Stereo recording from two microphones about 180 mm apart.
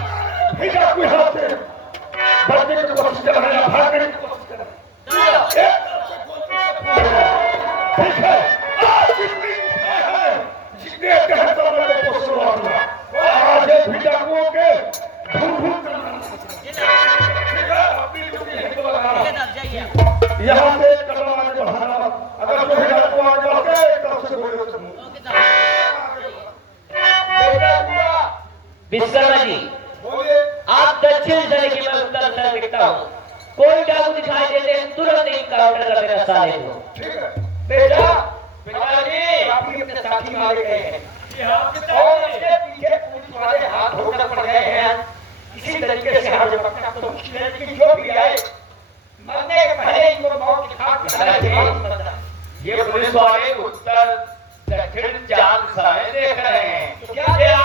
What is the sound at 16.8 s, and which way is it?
Music, 40° right (ahead or behind).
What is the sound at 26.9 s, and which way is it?
Music, 40° right (ahead or behind).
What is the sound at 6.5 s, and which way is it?
Music, 40° right (ahead or behind).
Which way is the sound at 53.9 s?
45° right (ahead or behind).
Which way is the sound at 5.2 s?
40° right (ahead or behind).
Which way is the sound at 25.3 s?
40° right (ahead or behind).